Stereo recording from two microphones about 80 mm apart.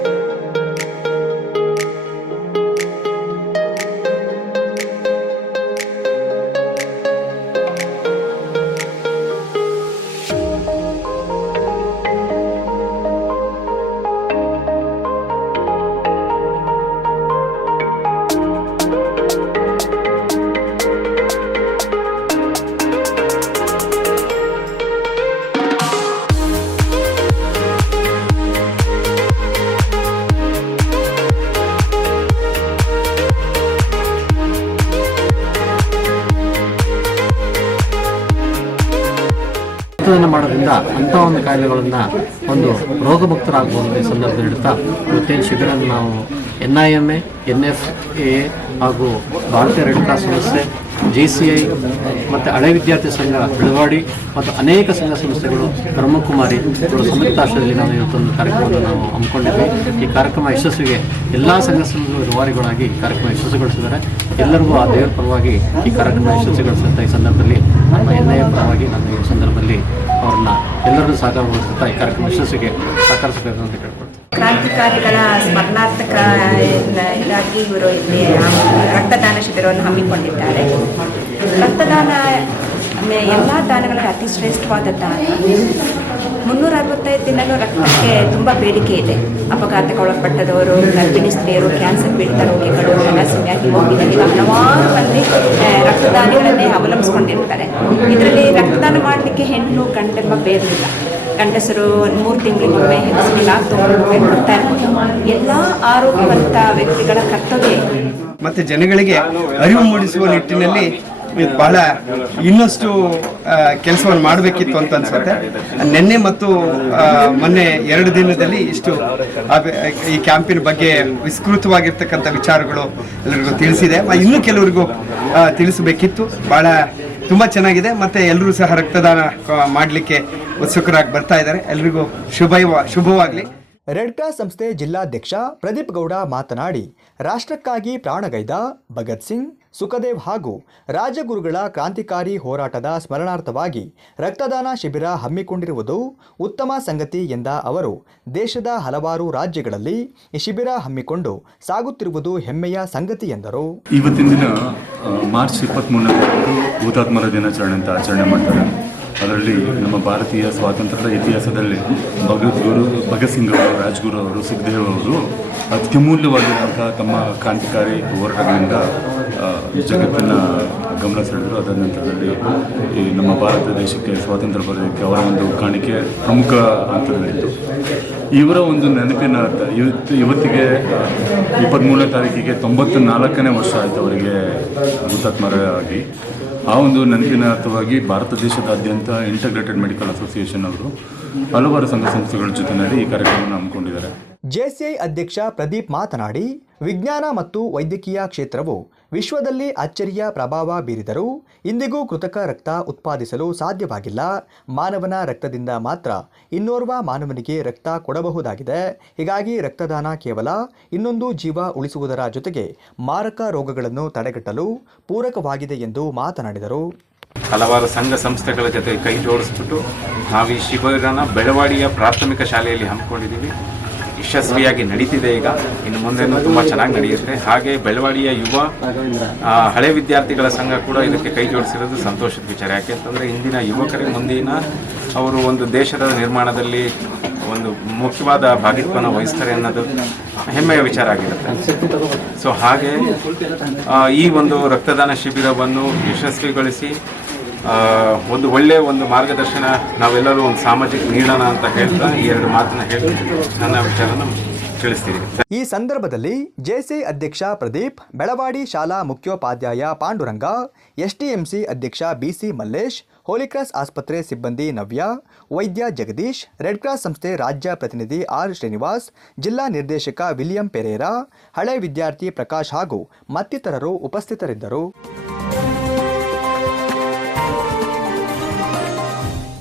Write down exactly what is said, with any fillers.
ಮಾಡೋದ್ರಿಂದ ಅಂಥ ಒಂದು ಕಾಯಿಲೆಗಳನ್ನ ಒಂದು ರೋಗಮುಕ್ತರಾಗಬಹುದು ಈ ಸಂದರ್ಭದಲ್ಲಿ ಇಡ್ತಾ ಇವತ್ತೇನು ಶಿಬಿರನ್ನು ನಾವು N I M A N F A ಹಾಗೂ ಭಾರತೀಯ ರೆಡ್ ಕ್ರಾಸ್ ಸಂಸ್ಥೆ ಜೆ ಸಿ ಐ ಮತ್ತು ಹಳೆ ವಿದ್ಯಾರ್ಥಿ ಸಂಘ ಬೆಳವಾಡಿ ಮತ್ತು ಅನೇಕ ಸಂಘ ಸಂಸ್ಥೆಗಳು ಬ್ರಹ್ಮಕುಮಾರಿ ಇವರ ಸಂಯುಕ್ತಾಶ್ರಯದಲ್ಲಿ ನಾವು ಇವತ್ತೊಂದು ಕಾರ್ಯಕ್ರಮವನ್ನು ನಾವು ಹಮ್ಮಿಕೊಂಡಿದ್ವಿ. ಈ ಕಾರ್ಯಕ್ರಮ ಯಶಸ್ವಿಗೆ ಎಲ್ಲ ಸಂಘ ಸಂಸ್ಥೆಗಳು ರೂವಾರಿಗಳಾಗಿ ಈ ಕಾರ್ಯಕ್ರಮ ಯಶಸ್ವಿಗೊಳಿಸಿದ್ದಾರೆ. ಎಲ್ಲರಿಗೂ ಆ ದೇವರ ಪರವಾಗಿ ಈ ಕಾರ್ಯಕ್ರಮ ಯಶಸ್ವಿಗೊಳಿಸಿದಂಥ ಈ ಸಂದರ್ಭದಲ್ಲಿ ನಮ್ಮ ಎನ್ ಐ ಎ ಪರವಾಗಿ ನಾನು ಈ ಸಂದರ್ಭದಲ್ಲಿ ಅವ್ರನ್ನ ಎಲ್ಲರೂ ಸಹಕಾರಗೊಳಿಸುತ್ತಾ ಈ ಕಾರ್ಯಕ್ರಮ ಯಶಸ್ವಿಗೆ ಸಹಕರಿಸಬೇಕು ಅಂತ ಕೇಳ್ಕೊಳ್ತೀನಿ. ಕ್ರಾಂತಿಕಾರಿಗಳ ಸ್ಮರಣಾರ್ಥಕ ಇದಾಗಿ ಇವರು ಇಲ್ಲಿ ರಕ್ತದಾನ ಶಿಬಿರವನ್ನು ಹಮ್ಮಿಕೊಂಡಿದ್ದಾರೆ. ರಕ್ತದಾನ ಎಲ್ಲ ದಾನಗಳಲ್ಲಿ ಅತಿ ಶ್ರೇಷ್ಠವಾದ ದಾನ. ಮುನ್ನೂರ ಅರವತ್ತೈದು ದಿನಗಳು ರಕ್ತಕ್ಕೆ ತುಂಬ ಬೇಡಿಕೆ ಇದೆ. ಅಪಘಾತಕ್ಕೆ ಒಳಪಟ್ಟದವರು, ಗರ್ಭಿಣಿ ಸ್ತ್ರೀಯರು, ಕ್ಯಾನ್ಸರ್ ಪೀಡಿತ ರೋಗಿಗಳು, ಥಾಲಸೀಮಿಯಾ, ಹಿಮೋಫಿಲಿಯಾ ಈಗ ಹಲವಾರು ಮಂದಿ ರಕ್ತದಾನಿಗಳನ್ನೇ ಅವಲಂಬಿಸ್ಕೊಂಡಿರ್ತಾರೆ. ಇದರಲ್ಲಿ ರಕ್ತದಾನ ಮಾಡಲಿಕ್ಕೆ ಹೆಣ್ಣು ಗಂಡೆಂಬ ಭೇದವಿಲ್ಲ. ಗಂಡಸರು ಮೂರು ತಿಂಗಳಿಗೊಮ್ಮೆ, ಹೆಂಗಸರು ನಾಲ್ಕು ತಿಂಗಳಿಗೊಮ್ಮೆ ಕೊಡ್ತಾ ಇರ್ಬೋದು. ಎಲ್ಲ ಆರೋಗ್ಯವಂತ ವ್ಯಕ್ತಿಗಳ ಕರ್ತವ್ಯ. ಮತ್ತು ಜನಗಳಿಗೆ ಅರಿವು ಮೂಡಿಸುವ ನಿಟ್ಟಿನಲ್ಲಿ ಬಹಳ ಇನ್ನಷ್ಟು ಕೆಲಸವನ್ನು ಮಾಡಬೇಕಿತ್ತು ಅಂತ ಅನ್ಸುತ್ತೆ. ನಿನ್ನೆ ಮತ್ತು ಮೊನ್ನೆ ಎರಡು ದಿನದಲ್ಲಿ ಇಷ್ಟು ಈ ಕ್ಯಾಂಪಿನ ಬಗ್ಗೆ ವಿಸ್ತೃತವಾಗಿರ್ತಕ್ಕಂಥ ವಿಚಾರಗಳು ಎಲ್ಲರಿಗೂ ತಿಳಿಸಿದೆ. ಇನ್ನೂ ಕೆಲವರಿಗೂ ತಿಳಿಸಬೇಕಿತ್ತು. ಬಹಳ ತುಂಬ ಚೆನ್ನಾಗಿದೆ. ಮತ್ತು ಎಲ್ಲರೂ ಸಹ ರಕ್ತದಾನ ಮಾಡಲಿಕ್ಕೆ ಉತ್ಸುಕರಾಗಿ ಬರ್ತಾ ಇದ್ದಾರೆ. ಎಲ್ರಿಗೂ ಶುಭ ಶುಭವಾಗಲಿ. ರೆಡ್ ಕ್ರಾಸ್ ಸಂಸ್ಥೆ ಜಿಲ್ಲಾಧ್ಯಕ್ಷ ಪ್ರದೀಪ್ ಗೌಡ ಮಾತನಾಡಿ, ರಾಷ್ಟ್ರಕ್ಕಾಗಿ ಪ್ರಾಣಗೈದ ಭಗತ್ ಸಿಂಗ್, ಸುಖದೇವ್ ಹಾಗೂ ರಾಜಗುರುಗಳ ಕ್ರಾಂತಿಕಾರಿ ಹೋರಾಟದ ಸ್ಮರಣಾರ್ಥವಾಗಿ ರಕ್ತದಾನ ಶಿಬಿರ ಹಮ್ಮಿಕೊಂಡಿರುವುದು ಉತ್ತಮ ಸಂಗತಿ ಎಂದ ಅವರು, ದೇಶದ ಹಲವಾರು ರಾಜ್ಯಗಳಲ್ಲಿ ಈ ಶಿಬಿರ ಹಮ್ಮಿಕೊಂಡು ಸಾಗುತ್ತಿರುವುದು ಹೆಮ್ಮೆಯ ಸಂಗತಿ ಎಂದರು. ಇವತ್ತಿನ ದಿನ ಮಾರ್ಚ್ ಇಪ್ಪತ್ತ್ಮೂರನೇ ಹುತಾತ್ಮರ ದಿನಾಚರಣೆ ಅಂತ ಆಚರಣೆ ಮಾಡ್ತಾರೆ. ಅದರಲ್ಲಿ ನಮ್ಮ ಭಾರತೀಯ ಸ್ವಾತಂತ್ರ್ಯದ ಇತಿಹಾಸದಲ್ಲಿ ಭಗತ್ ಗುರು ಭಗತ್ ಸಿಂಗ್ ಅವರು, ರಾಜ್ಗುರು ಅವರು, ಸುಖದೇವ್ ಅವರು ಅತ್ಯಮೂಲ್ಯವಾಗಿರುವಂಥ ತಮ್ಮ ಕ್ರಾಂತಿಕಾರಿ ಹೋರಾಟಗಳಿಂದ ಜಗತ್ತನ್ನು ಗಮನ ಸೆಳೆದರು. ಅದರ ನಂತರದಲ್ಲಿ ಈ ನಮ್ಮ ಭಾರತ ದೇಶಕ್ಕೆ ಸ್ವಾತಂತ್ರ್ಯ ಬರೋದಕ್ಕೆ ಅವರ ಒಂದು ಕಾಣಿಕೆ ಪ್ರಮುಖ ಹಂತದಲ್ಲಿತ್ತು. ಇವರ ಒಂದು ನೆನಪಿನ ಇವತ್ತು ಇವತ್ತಿಗೆ ಇಪ್ಪತ್ತ್ಮೂರನೇ ತಾರೀಕಿಗೆ ತೊಂಬತ್ತ ನಾಲ್ಕನೇ ವರ್ಷ ಆಯಿತು ಅವರಿಗೆ ಹುತಾತ್ಮರಾಗಿ. ಆ ಒಂದು ನೆನಪಿನ ಅರ್ಥವಾಗಿ ಭಾರತ ದೇಶದಾದ್ಯಂತ ಇಂಟಗ್ರೇಟೆಡ್ ಮೆಡಿಕಲ್ ಅಸೋಸಿಯೇಷನ್ ಅವರು ಹಲವಾರು ಸಂಘ ಸಂಸ್ಥೆಗಳ ಜೊತೆಯಲ್ಲಿ ಈ ಕಾರ್ಯಕ್ರಮವನ್ನು ಹಮ್ಮಿಕೊಂಡಿದ್ದಾರೆ. ಜೆಸಿಐ ಅಧ್ಯಕ್ಷ ಪ್ರದೀಪ್ ಮಾತನಾಡಿ, ವಿಜ್ಞಾನ ಮತ್ತು ವೈದ್ಯಕೀಯ ಕ್ಷೇತ್ರವು ವಿಶ್ವದಲ್ಲಿ ಅಚ್ಚರಿಯ ಪ್ರಭಾವ ಬೀರಿದರೂ ಇಂದಿಗೂ ಕೃತಕ ರಕ್ತ ಉತ್ಪಾದಿಸಲು ಸಾಧ್ಯವಾಗಿಲ್ಲ. ಮಾನವನ ರಕ್ತದಿಂದ ಮಾತ್ರ ಇನ್ನೋರ್ವ ಮಾನವನಿಗೆ ರಕ್ತ ಕೊಡಬಹುದಾಗಿದೆ. ಹೀಗಾಗಿ ರಕ್ತದಾನ ಕೇವಲ ಇನ್ನೊಂದು ಜೀವ ಉಳಿಸುವುದರ ಜೊತೆಗೆ ಮಾರಕ ರೋಗಗಳನ್ನು ತಡೆಗಟ್ಟಲು ಪೂರಕವಾಗಿದೆ ಎಂದು ಮಾತನಾಡಿದರು. ಹಲವಾರು ಸಂಘ ಸಂಸ್ಥೆಗಳ ಜೊತೆ ಕೈ ಜೋಡಿಸ್ಬಿಟ್ಟು ನಾವು ಈ ಶಿಬಿರನ ಬೆಳವಾಡಿಯ ಪ್ರಾಥಮಿಕ ಶಾಲೆಯಲ್ಲಿ ಹಮ್ಮಿಕೊಂಡಿದ್ದೀವಿ. ಯಶಸ್ವಿಯಾಗಿ ನಡೀತಿದೆ. ಈಗ ಇನ್ನು ಮುಂದೆನೂ ತುಂಬ ಚೆನ್ನಾಗಿ ನಡೆಯುತ್ತೆ. ಹಾಗೆ ಬೆಳವಾಡಿಯ ಯುವ ಹಳೆ ವಿದ್ಯಾರ್ಥಿಗಳ ಸಂಘ ಕೂಡ ಇದಕ್ಕೆ ಕೈ ಜೋಡಿಸಿರೋದು ಸಂತೋಷದ ವಿಚಾರ. ಯಾಕೆಂತಂದರೆ ಇಂದಿನ ಯುವಕರಿಗೆ ಮುಂದಿನ ಅವರು ಒಂದು ದೇಶದ ನಿರ್ಮಾಣದಲ್ಲಿ ಒಂದು ಮುಖ್ಯವಾದ ಭಾಗಿತ್ವನ ವಹಿಸ್ತಾರೆ ಅನ್ನೋದು ಹೆಮ್ಮೆಯ ವಿಚಾರ ಆಗಿರುತ್ತೆ. ಸೊ ಹಾಗೆ ಈ ಒಂದು ರಕ್ತದಾನ ಶಿಬಿರವನ್ನು ಯಶಸ್ವಿಗೊಳಿಸಿ ಒಂದು ಒಳ್ಳೆಯ ಒಂದು ಮಾರ್ಗದರ್ಶನ ನಾವೆಲ್ಲರೂ ಒಂದು ಸಾಮಾಜಿಕ ನೀಡೋಣ ಅಂತ ಹೇಳ್ತಾ ಈ ಎರಡು ಮಾತನ್ನ ಹೇಳಿ ನನ್ನ ವಿಚಾರನ ತಿಳಿಸ್ತೀವಿ. ಈ ಸಂದರ್ಭದಲ್ಲಿ ಜೆಸಿ ಅಧ್ಯಕ್ಷ ಪ್ರದೀಪ್, ಬೆಳವಾಡಿ ಶಾಲಾ ಮುಖ್ಯೋಪಾಧ್ಯಾಯ ಪಾಂಡುರಂಗ, ಎಸ್ಟಿಎಂಸಿ ಅಧ್ಯಕ್ಷ ಬಿಸಿ ಮಲ್ಲೇಶ್, ಹೋಲಿ ಕ್ರಾಸ್ ಆಸ್ಪತ್ರೆ ಸಿಬ್ಬಂದಿ ನವ್ಯ, ವೈದ್ಯ ಜಗದೀಶ್, ರೆಡ್ ಕ್ರಾಸ್ ಸಂಸ್ಥೆ ರಾಜ್ಯ ಪ್ರತಿನಿಧಿ ಆರ್ ಶ್ರೀನಿವಾಸ್, ಜಿಲ್ಲಾ ನಿರ್ದೇಶಕ ವಿಲಿಯಂ ಪೆರೇರಾ, ಹಳೆ ವಿದ್ಯಾರ್ಥಿ ಪ್ರಕಾಶ್ ಹಾಗೂ ಮತ್ತಿತರರು ಉಪಸ್ಥಿತರಿದ್ದರು.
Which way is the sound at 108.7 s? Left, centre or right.
Centre.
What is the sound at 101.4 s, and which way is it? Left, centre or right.
Speech, left.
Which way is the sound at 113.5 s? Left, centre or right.
Centre.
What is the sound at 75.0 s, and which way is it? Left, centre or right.
A woman's voice, left.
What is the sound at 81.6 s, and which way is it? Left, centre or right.
A woman's voice, centre.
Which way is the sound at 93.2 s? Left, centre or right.
Left.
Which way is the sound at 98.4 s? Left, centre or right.
Centre.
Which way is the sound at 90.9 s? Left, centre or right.
Left.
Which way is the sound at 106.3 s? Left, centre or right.
Centre.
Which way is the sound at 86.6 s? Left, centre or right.
Centre.